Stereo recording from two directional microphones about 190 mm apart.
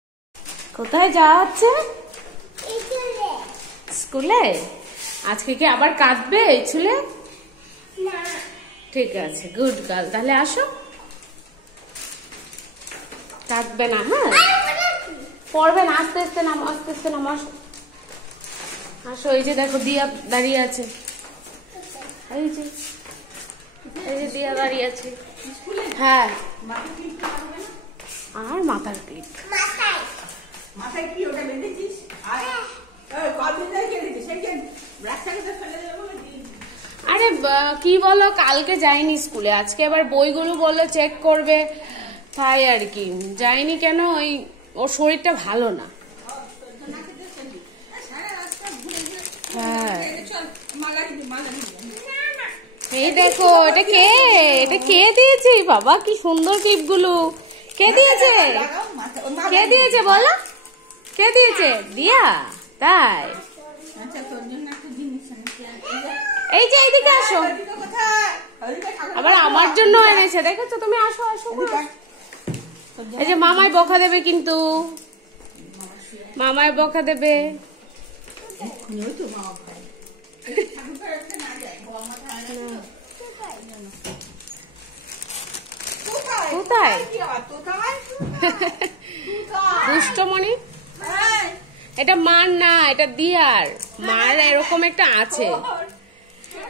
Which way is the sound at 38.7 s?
15° right (ahead or behind).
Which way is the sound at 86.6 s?
10° right (ahead or behind).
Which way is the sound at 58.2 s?
15° right (ahead or behind).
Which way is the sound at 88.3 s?
25° right (ahead or behind).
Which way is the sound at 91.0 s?
15° right (ahead or behind).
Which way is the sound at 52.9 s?
30° right (ahead or behind).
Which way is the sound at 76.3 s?
30° right (ahead or behind).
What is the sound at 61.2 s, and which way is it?
Speech, 15° right (ahead or behind).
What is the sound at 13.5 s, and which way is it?
Speech, 20° right (ahead or behind).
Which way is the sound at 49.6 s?
25° right (ahead or behind).